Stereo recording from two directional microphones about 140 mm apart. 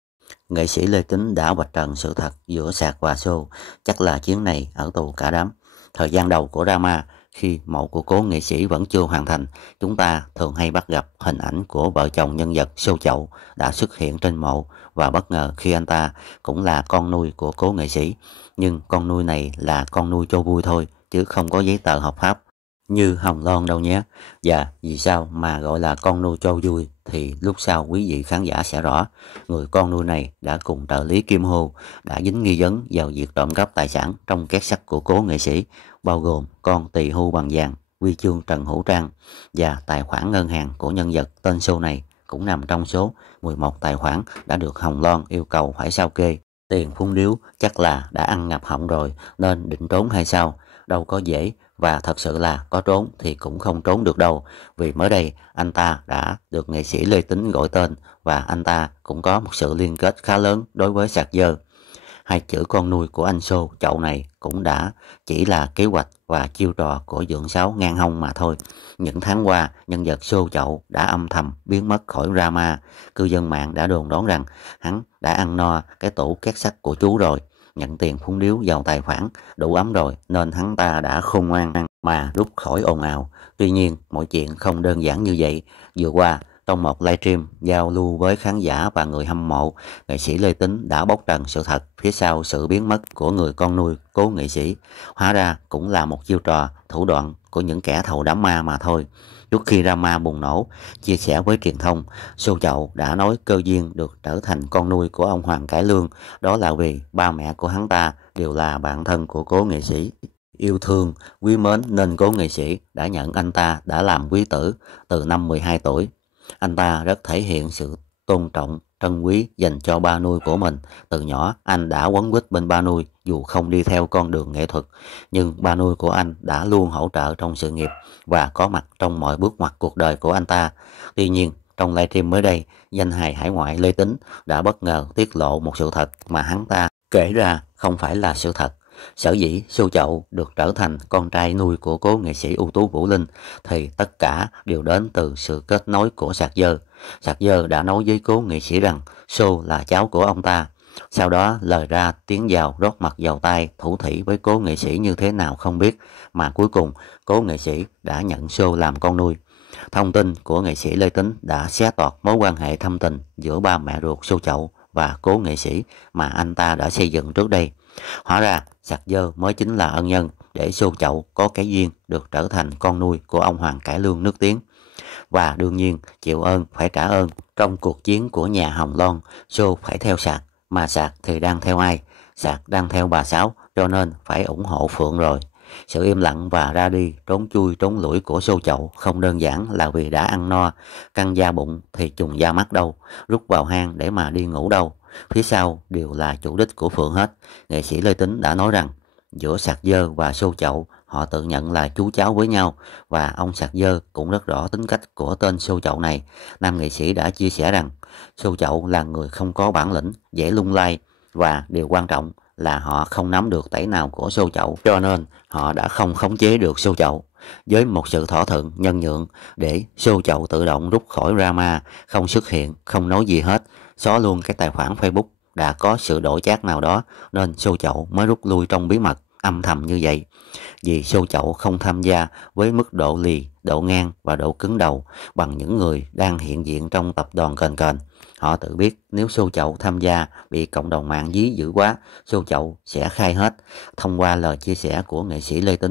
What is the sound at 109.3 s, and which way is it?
Speech, 40° left (ahead or behind).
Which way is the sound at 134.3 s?
50° left (ahead or behind).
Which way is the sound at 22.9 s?
45° left (ahead or behind).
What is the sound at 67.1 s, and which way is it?
Speech, 45° left (ahead or behind).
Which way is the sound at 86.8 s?
55° left (ahead or behind).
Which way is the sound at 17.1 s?
45° left (ahead or behind).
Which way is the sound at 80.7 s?
40° left (ahead or behind).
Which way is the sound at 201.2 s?
45° left (ahead or behind).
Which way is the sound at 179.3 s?
45° left (ahead or behind).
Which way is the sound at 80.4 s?
25° left (ahead or behind).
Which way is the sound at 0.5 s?
45° left (ahead or behind).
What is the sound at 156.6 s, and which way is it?
Speech, 40° left (ahead or behind).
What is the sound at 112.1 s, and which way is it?
Speech, 45° left (ahead or behind).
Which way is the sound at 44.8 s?
50° left (ahead or behind).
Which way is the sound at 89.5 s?
50° left (ahead or behind).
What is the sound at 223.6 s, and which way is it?
Speech, 50° left (ahead or behind).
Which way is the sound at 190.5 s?
45° left (ahead or behind).